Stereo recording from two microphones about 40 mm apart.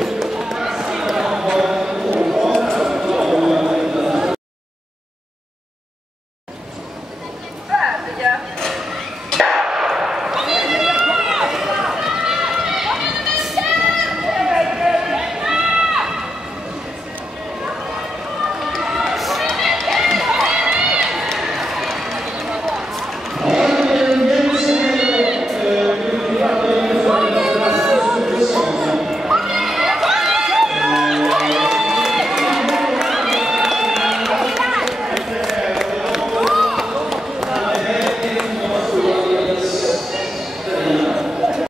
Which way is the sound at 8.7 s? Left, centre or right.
Centre.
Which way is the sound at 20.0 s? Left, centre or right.
Centre.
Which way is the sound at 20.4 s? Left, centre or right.
Centre.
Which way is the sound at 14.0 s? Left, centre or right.
Centre.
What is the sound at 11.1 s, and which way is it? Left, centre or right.
Run, centre.